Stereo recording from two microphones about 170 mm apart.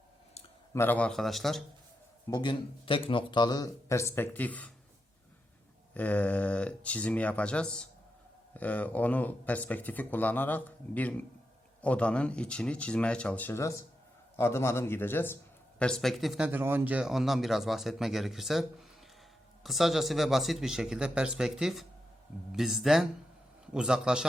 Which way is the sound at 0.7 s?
10° left (ahead or behind).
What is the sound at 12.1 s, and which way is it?
A man's voice, 5° left (ahead or behind).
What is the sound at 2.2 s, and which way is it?
Speech, 25° left (ahead or behind).